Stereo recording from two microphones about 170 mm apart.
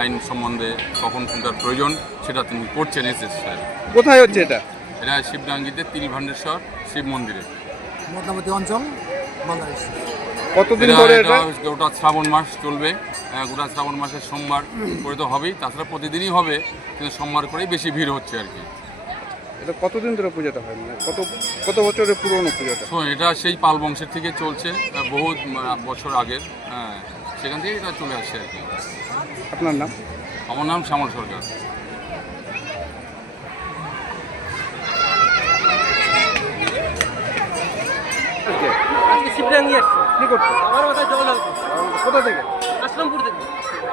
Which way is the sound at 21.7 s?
10° left (ahead or behind).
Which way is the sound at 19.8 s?
5° left (ahead or behind).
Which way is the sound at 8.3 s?
20° right (ahead or behind).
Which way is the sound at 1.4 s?
10° left (ahead or behind).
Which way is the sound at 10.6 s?
5° left (ahead or behind).